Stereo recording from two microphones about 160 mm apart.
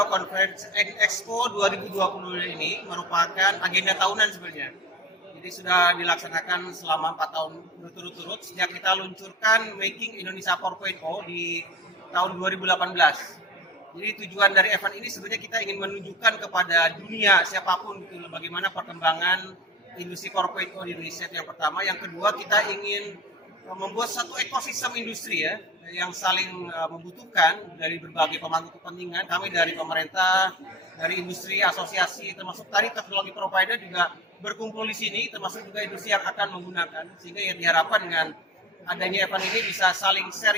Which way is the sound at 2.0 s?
15° left (ahead or behind).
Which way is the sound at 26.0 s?
15° left (ahead or behind).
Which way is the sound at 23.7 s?
20° left (ahead or behind).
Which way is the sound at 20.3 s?
15° left (ahead or behind).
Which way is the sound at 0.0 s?
20° left (ahead or behind).